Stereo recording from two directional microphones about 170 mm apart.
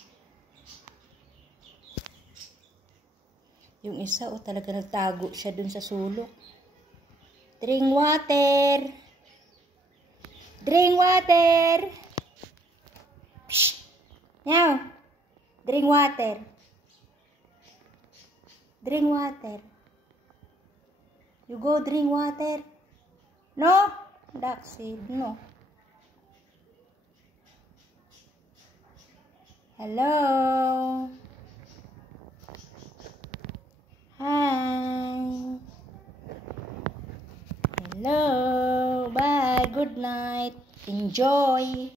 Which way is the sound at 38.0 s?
10° right (ahead or behind).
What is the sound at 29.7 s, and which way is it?
Child singing, 15° right (ahead or behind).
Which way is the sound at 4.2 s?
20° right (ahead or behind).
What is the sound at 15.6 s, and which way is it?
A woman's voice, 15° right (ahead or behind).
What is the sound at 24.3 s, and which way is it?
Child singing, 15° right (ahead or behind).